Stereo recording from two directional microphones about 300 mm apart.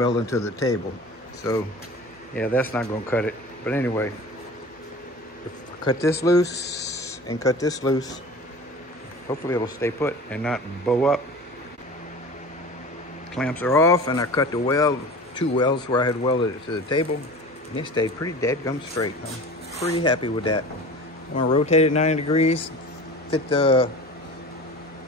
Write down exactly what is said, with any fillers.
well into the table. So yeah, that's not gonna cut it. But anyway, if I cut this loose and cut this loose, hopefully it'll stay put and not bow up. Clamps are off, and I cut the weld, two welds where I had welded it to the table. And they stayed pretty dadgum straight. I'm pretty happy with that. I'm gonna rotate it ninety degrees, fit the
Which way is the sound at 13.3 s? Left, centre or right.
Centre.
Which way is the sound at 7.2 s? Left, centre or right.
Centre.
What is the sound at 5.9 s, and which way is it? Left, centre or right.
Speech, centre.